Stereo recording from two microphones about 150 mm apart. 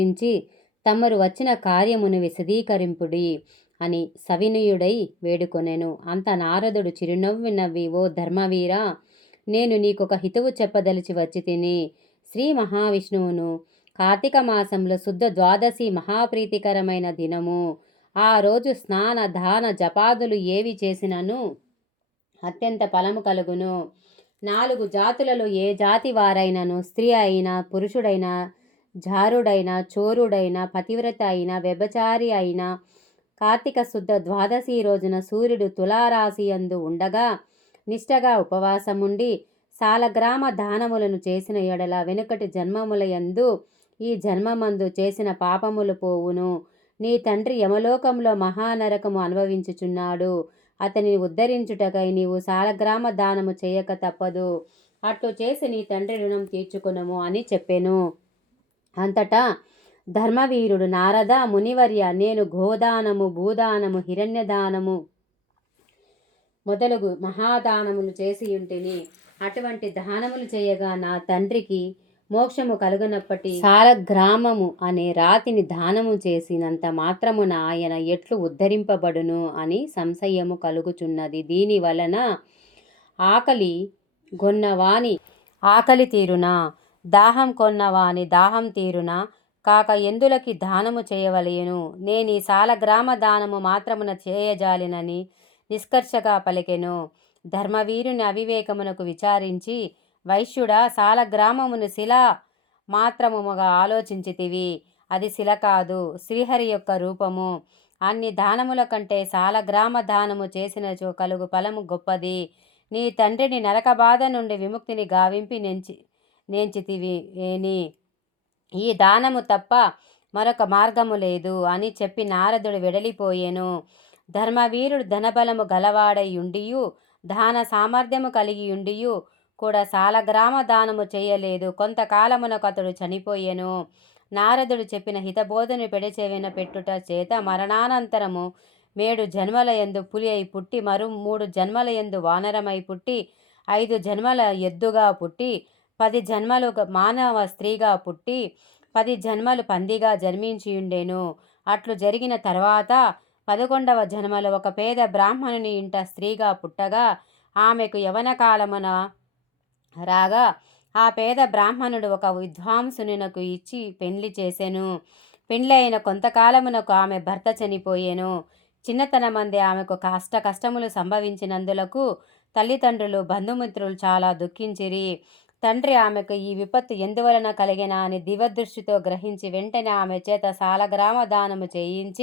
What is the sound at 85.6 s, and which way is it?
A woman's voice, 35° left (ahead or behind).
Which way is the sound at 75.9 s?
55° left (ahead or behind).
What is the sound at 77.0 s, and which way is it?
A woman's voice, 45° left (ahead or behind).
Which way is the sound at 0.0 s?
35° left (ahead or behind).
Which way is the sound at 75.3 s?
35° left (ahead or behind).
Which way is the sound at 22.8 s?
40° left (ahead or behind).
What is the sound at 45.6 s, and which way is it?
Speech, 50° left (ahead or behind).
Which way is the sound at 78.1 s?
45° left (ahead or behind).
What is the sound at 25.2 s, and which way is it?
Speech, 55° left (ahead or behind).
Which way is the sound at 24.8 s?
40° left (ahead or behind).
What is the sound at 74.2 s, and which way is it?
Speech, 50° left (ahead or behind).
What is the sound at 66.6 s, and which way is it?
Speech, 45° left (ahead or behind).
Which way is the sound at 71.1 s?
60° left (ahead or behind).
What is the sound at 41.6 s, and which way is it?
Speech, 50° left (ahead or behind).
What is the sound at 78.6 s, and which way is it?
A woman's voice, 60° left (ahead or behind).